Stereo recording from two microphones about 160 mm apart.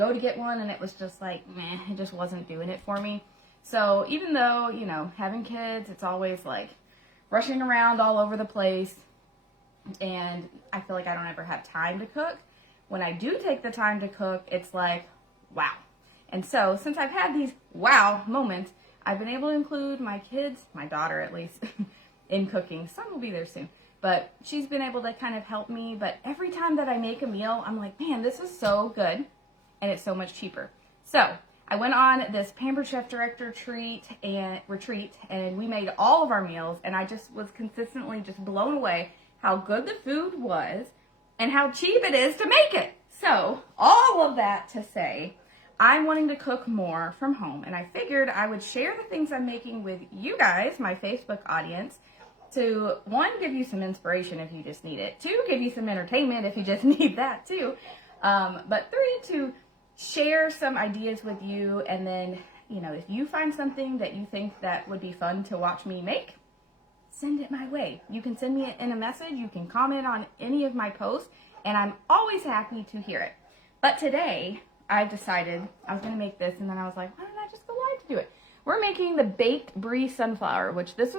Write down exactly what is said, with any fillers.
go to get one, and it was just like, meh, it just wasn't doing it for me. So even though, you know, having kids, it's always like rushing around all over the place, and I feel like I don't ever have time to cook. When I do take the time to cook, it's like, wow. And so since I've had these wow moments, I've been able to include my kids, my daughter at least, in cooking. Son will be there soon. But she's been able to kind of help me. But every time that I make a meal, I'm like, man, this is so good. And it's so much cheaper. So I went on this Pampered Chef Director treat and retreat, and we made all of our meals. And I just was consistently just blown away how good the food was and how cheap it is to make it. So all of that to say, I'm wanting to cook more from home, and I figured I would share the things I'm making with you guys, my Facebook audience, to, one, give you some inspiration if you just need it, two, give you some entertainment if you just need that too, um, but three, to share some ideas with you, and then, you know, if you find something that you think that would be fun to watch me make, send it my way. You can send me it in a message, you can comment on any of my posts, and I'm always happy to hear it. But today, I've decided I was going to make this, and then I was like, why don't I just go live to do it? We're making the Baked Brie Sunflower, which this was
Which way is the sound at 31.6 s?
15° right (ahead or behind).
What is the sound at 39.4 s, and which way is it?
A woman's voice, 10° right (ahead or behind).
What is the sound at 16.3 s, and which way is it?
A woman's voice, 15° right (ahead or behind).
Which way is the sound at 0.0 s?
15° right (ahead or behind).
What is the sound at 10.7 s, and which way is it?
A woman's voice, 20° right (ahead or behind).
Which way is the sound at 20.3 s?
15° right (ahead or behind).